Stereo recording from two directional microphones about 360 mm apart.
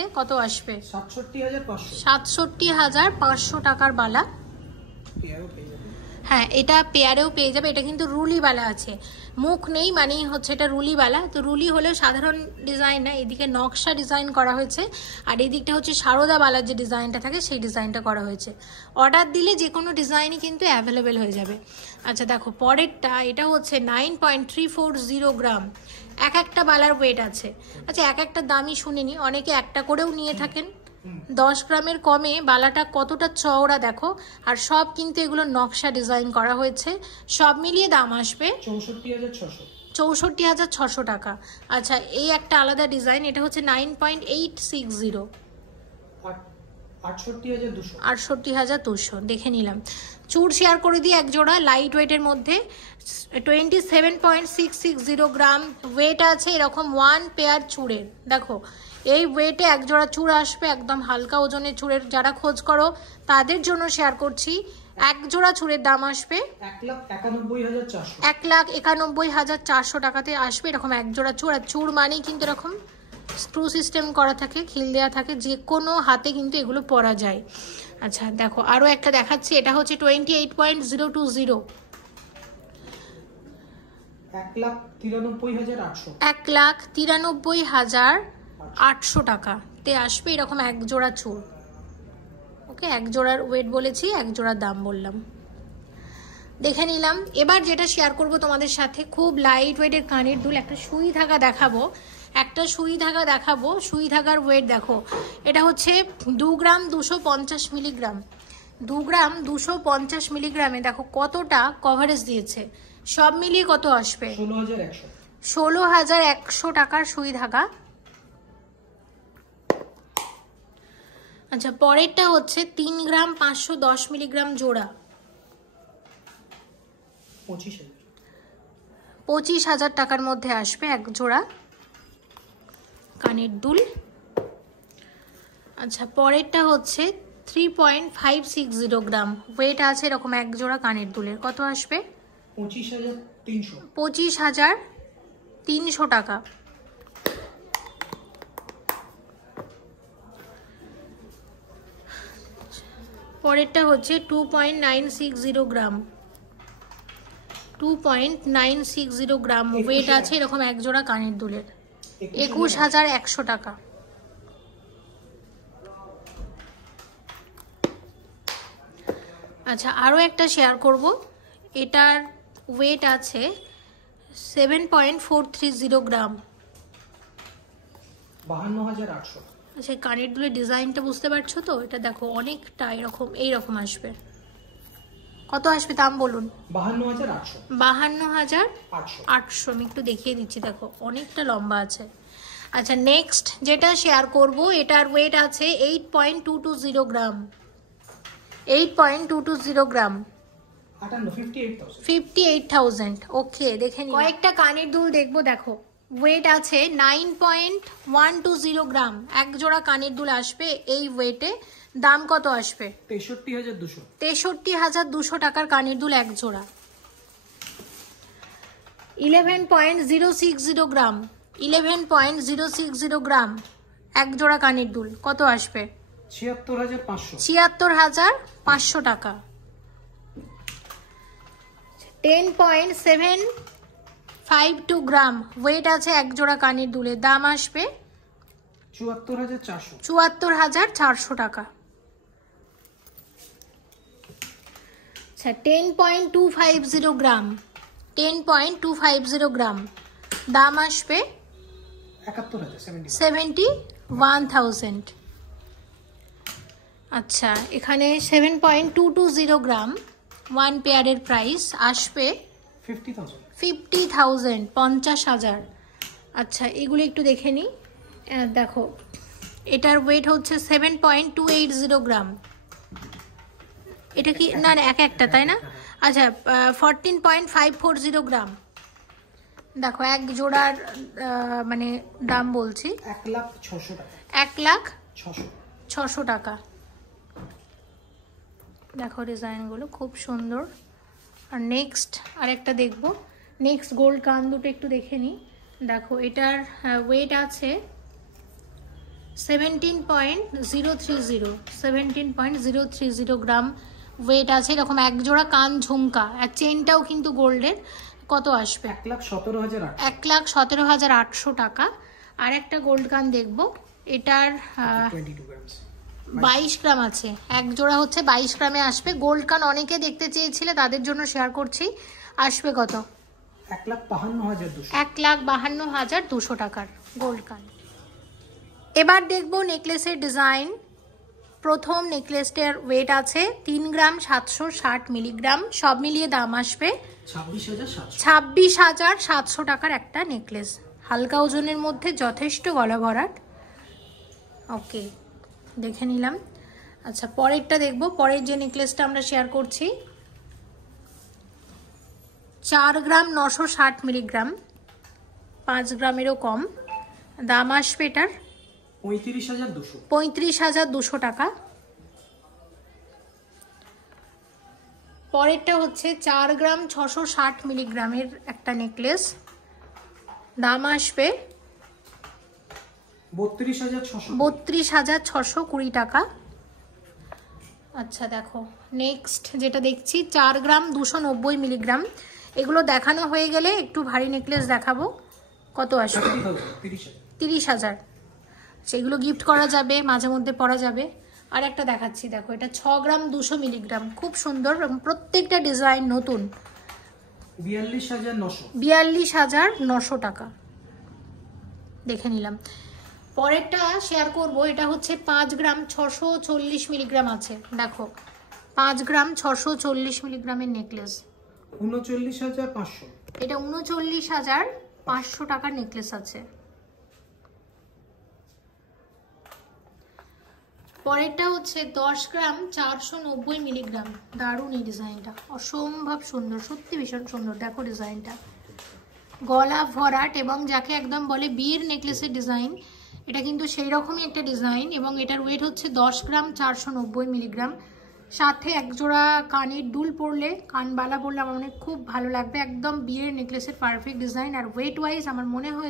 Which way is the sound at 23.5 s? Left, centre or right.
Right.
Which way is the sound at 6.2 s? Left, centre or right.
Centre.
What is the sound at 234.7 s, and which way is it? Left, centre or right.
A woman's voice, centre.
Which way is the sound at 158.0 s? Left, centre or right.
Centre.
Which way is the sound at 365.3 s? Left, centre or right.
Centre.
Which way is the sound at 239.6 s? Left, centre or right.
Centre.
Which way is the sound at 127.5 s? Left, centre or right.
Right.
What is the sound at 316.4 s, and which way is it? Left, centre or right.
A woman's voice, centre.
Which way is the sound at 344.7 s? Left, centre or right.
Centre.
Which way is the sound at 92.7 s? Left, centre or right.
Centre.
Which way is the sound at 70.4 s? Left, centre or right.
Centre.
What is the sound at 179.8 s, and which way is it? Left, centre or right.
A woman's voice, centre.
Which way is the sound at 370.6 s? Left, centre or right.
Centre.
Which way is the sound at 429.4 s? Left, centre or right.
Centre.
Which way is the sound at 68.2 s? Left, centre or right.
Centre.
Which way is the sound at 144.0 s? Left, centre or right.
Centre.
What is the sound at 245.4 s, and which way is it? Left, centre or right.
A woman's voice, right.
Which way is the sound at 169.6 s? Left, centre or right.
Right.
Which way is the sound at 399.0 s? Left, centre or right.
Centre.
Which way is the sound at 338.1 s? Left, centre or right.
Centre.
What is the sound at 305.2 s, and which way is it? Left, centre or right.
A woman's voice, centre.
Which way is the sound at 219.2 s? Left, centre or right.
Right.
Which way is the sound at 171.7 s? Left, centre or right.
Right.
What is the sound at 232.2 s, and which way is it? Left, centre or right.
A woman's voice, right.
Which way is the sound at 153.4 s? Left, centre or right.
Right.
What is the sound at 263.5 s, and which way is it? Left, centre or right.
A woman's voice, centre.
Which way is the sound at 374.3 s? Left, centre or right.
Centre.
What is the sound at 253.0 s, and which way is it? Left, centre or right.
A woman's voice, centre.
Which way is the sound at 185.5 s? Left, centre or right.
Centre.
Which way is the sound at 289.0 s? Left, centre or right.
Centre.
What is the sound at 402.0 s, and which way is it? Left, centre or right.
A woman's voice, centre.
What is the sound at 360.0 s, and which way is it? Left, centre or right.
Speech, centre.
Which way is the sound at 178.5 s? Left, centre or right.
Right.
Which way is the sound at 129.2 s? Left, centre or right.
Centre.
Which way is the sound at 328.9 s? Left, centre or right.
Centre.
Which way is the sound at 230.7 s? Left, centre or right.
Right.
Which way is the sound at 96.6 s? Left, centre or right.
Centre.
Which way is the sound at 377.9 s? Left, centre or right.
Centre.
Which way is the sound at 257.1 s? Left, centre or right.
Centre.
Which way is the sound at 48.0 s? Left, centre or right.
Centre.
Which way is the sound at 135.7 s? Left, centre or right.
Centre.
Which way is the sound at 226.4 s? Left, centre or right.
Centre.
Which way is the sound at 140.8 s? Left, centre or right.
Centre.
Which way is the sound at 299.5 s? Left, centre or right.
Right.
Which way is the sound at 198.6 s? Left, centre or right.
Centre.